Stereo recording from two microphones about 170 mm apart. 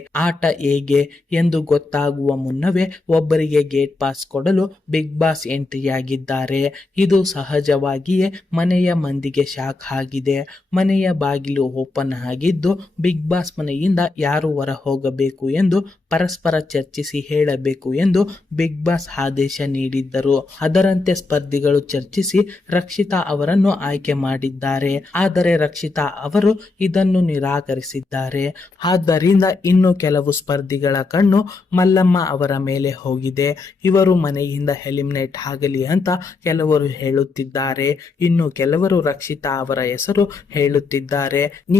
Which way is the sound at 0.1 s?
5° left (ahead or behind).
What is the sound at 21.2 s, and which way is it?
Speech, 10° left (ahead or behind).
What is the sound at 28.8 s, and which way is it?
Speech, 20° left (ahead or behind).